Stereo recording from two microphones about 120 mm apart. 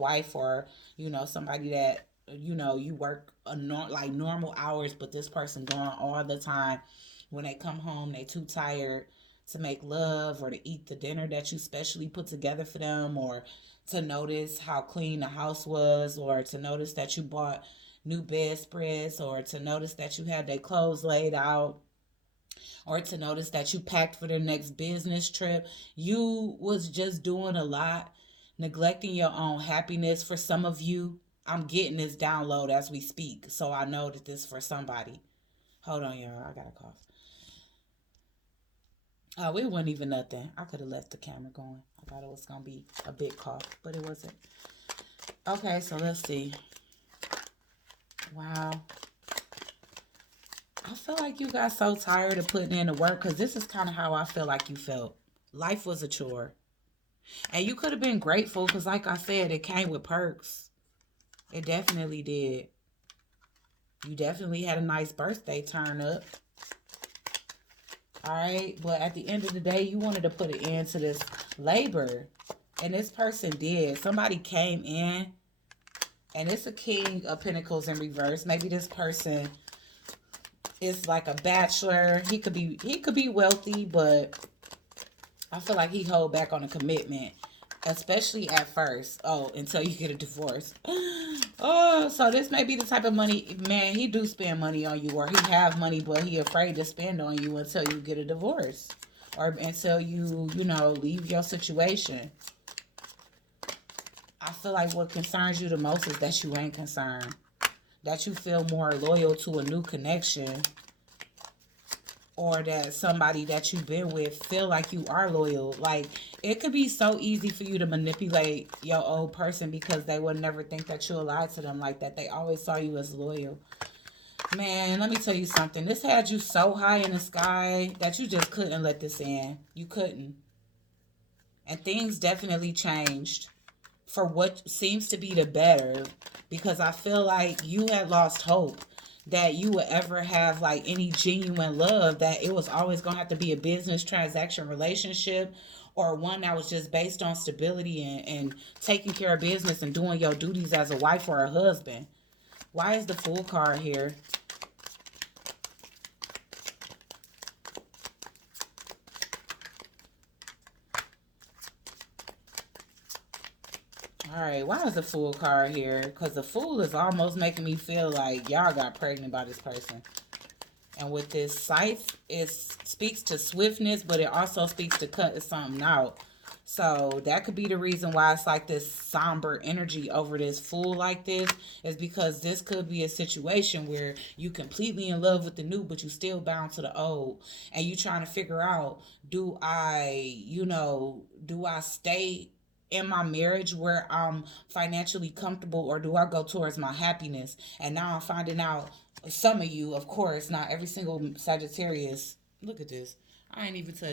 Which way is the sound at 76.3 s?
50° right (ahead or behind).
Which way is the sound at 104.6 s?
45° right (ahead or behind).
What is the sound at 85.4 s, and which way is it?
Speech, 45° right (ahead or behind).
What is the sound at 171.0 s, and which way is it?
Speech, 45° right (ahead or behind).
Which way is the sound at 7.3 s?
50° right (ahead or behind).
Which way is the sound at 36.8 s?
40° right (ahead or behind).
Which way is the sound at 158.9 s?
15° right (ahead or behind).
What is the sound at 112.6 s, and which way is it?
Speech, 50° right (ahead or behind).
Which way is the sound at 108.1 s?
45° right (ahead or behind).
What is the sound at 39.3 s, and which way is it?
Speech, 50° right (ahead or behind).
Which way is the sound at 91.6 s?
45° right (ahead or behind).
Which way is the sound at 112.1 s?
45° right (ahead or behind).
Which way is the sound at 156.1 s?
15° right (ahead or behind).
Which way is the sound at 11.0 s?
50° right (ahead or behind).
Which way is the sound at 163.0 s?
20° right (ahead or behind).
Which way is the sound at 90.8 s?
45° right (ahead or behind).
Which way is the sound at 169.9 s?
15° right (ahead or behind).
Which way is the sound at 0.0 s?
45° right (ahead or behind).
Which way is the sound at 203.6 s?
90° right.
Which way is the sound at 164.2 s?
50° right (ahead or behind).